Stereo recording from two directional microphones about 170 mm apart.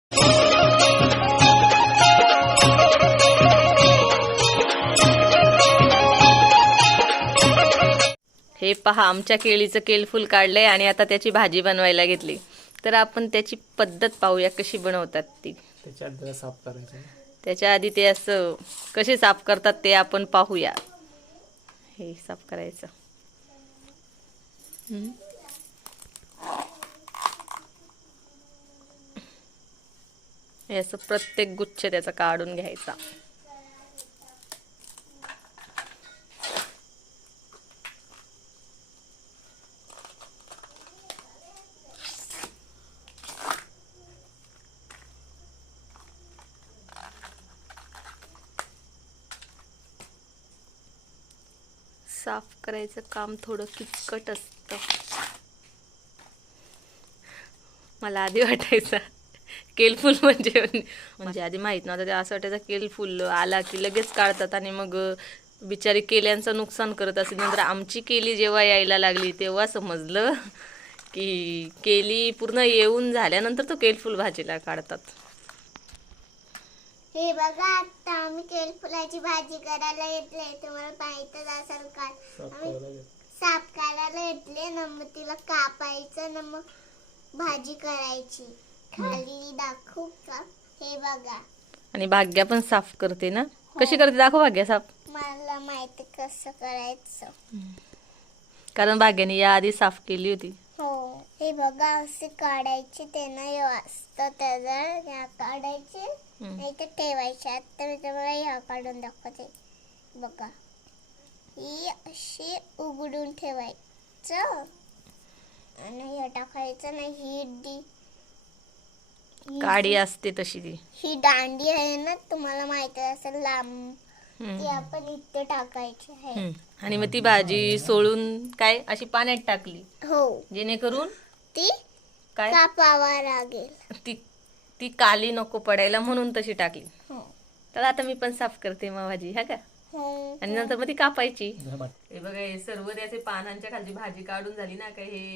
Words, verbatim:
हे पहा, आमच्या केळीचं केळफूल काढलंय आणि आता त्याची भाजी बनवायला घेतली. तर आपण त्याची पद्धत पाहूया कशी बनवतात ती. त्याच्या आधी साफ करायचं. त्याच्या आधी ते असं कसे साफ करतात ते आपण पाहूया. हे साफ करायचं. हे असं प्रत्येक गुच्छ त्याचा काढून घ्यायचा. साफ करायचं काम थोडं किचकट असतं. मला आधी वाटायचं केळफूल म्हणजे म्हणजे आधी माहित नव्हतं. ते असं वाटायचं केळफूल आला की लगेच काढतात आणि मग बिचारी केल्यांचं नुकसान करत असेल. नंतर आमची केली जेव्हा यायला लागली तेव्हा समजलं की केली पूर्ण येऊन झाल्यानंतर तो केळफूल भाजीला काढतात. हे बघा, आता आम्ही केळफुलाची भाजी करायला घेतले. तुम्हाला माहितच असेल का, आम्ही साफ करायला घेतले ना, मग तिला कापायचं ना, मग भाजी करायची. खाली दाखवू का? हे बघा. आणि भाग्या पण साफ करते ना. कशी करते दाखव भाग्या साफ. मला माहिती कसं करायचं, कारण भाग्याने या आधी साफ केली होती. हो, हे बघा, असे काढायचे. ते ना असतं त्याला काढायचे, नाही तर ठेवायचे. आता मी तुम्हाला ह्या काढून दाखवते. बघा, ही अशी उघडून ठेवायचं आणि हे टाकायचं ना. ही डी काडी असते तशी. ती ही दांडी आहे ना, तुम्हाला माहिती असेल, लांब, ती आपण इथे टाकायची आहे. आणि मग ती भाजी सोडून काय अशी पाण्यात टाकली. हो, जेणेकरून ती काय कापावा लागेल. ती ती काली नको पडायला म्हणून तशी टाकली. तर आता मी पण साफ करते मग भाजी, हा का. आणि नंतर मग ती कापायची. हे बघा, हे सर्व त्याचे पानांच्या खालची भाजी काढून झाली ना काय. हे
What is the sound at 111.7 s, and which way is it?
A child's voice, 60° left (ahead or behind).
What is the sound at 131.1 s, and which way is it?
Babbling, 65° left (ahead or behind).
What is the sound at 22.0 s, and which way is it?
A woman's voice, 10° right (ahead or behind).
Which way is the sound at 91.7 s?
10° right (ahead or behind).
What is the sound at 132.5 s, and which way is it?
A child's voice, 65° left (ahead or behind).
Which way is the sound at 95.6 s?
40° left (ahead or behind).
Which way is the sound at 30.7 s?
10° right (ahead or behind).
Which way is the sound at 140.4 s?
5° left (ahead or behind).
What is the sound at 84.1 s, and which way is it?
Child singing, 15° left (ahead or behind).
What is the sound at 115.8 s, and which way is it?
A child's voice, 55° left (ahead or behind).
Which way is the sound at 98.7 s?
10° right (ahead or behind).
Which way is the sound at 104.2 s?
65° left (ahead or behind).